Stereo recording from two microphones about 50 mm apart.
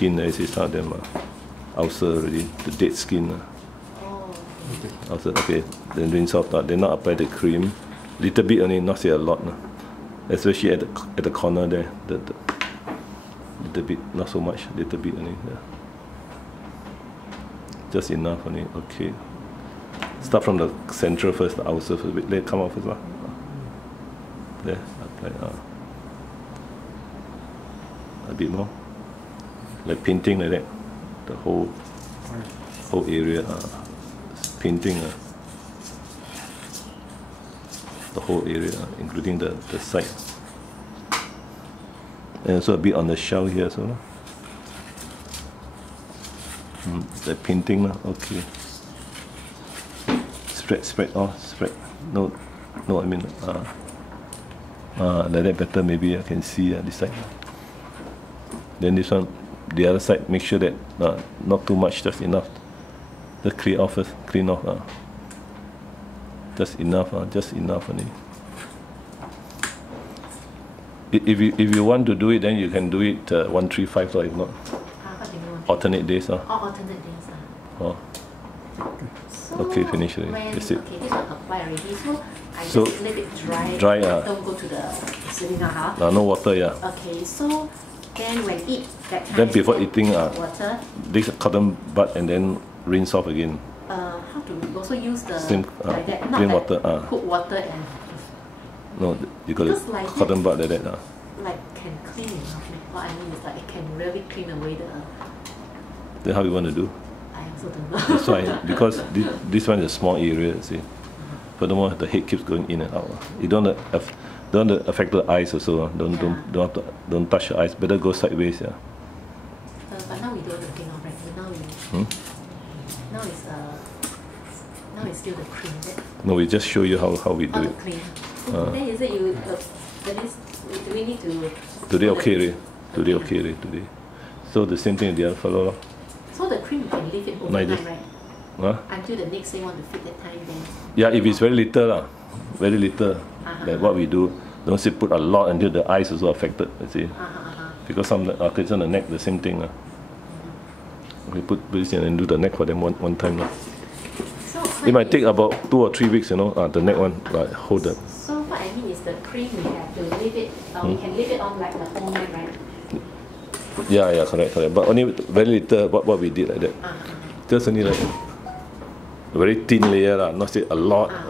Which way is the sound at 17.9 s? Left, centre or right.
Centre.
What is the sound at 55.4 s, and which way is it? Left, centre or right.
Speech, centre.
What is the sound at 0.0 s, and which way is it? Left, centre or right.
Speech, centre.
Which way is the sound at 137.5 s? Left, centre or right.
Centre.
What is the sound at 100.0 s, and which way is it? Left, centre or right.
Speech, centre.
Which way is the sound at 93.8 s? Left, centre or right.
Left.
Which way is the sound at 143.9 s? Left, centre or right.
Centre.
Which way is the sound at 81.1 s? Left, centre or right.
Centre.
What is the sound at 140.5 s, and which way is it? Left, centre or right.
Speech, centre.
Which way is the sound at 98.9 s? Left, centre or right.
Centre.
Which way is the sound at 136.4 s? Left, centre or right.
Left.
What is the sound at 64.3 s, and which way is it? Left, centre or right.
Speech, centre.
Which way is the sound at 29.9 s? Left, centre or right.
Centre.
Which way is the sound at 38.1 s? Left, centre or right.
Centre.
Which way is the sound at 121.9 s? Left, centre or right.
Centre.